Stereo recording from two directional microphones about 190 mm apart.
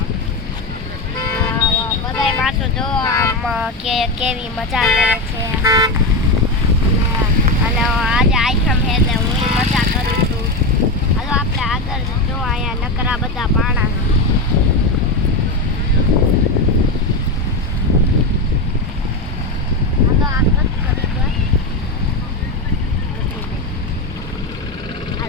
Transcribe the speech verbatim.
બધા માણસો જો આમ કે કેવી મજા કરે છે અને આજે આઈટમ છે એટલે હું મજા કરું છું. હાલો આપણે આગળ જો અહીંયા નકરા બધા પાણા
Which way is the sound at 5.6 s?
20° right (ahead or behind).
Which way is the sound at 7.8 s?
5° right (ahead or behind).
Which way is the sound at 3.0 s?
15° left (ahead or behind).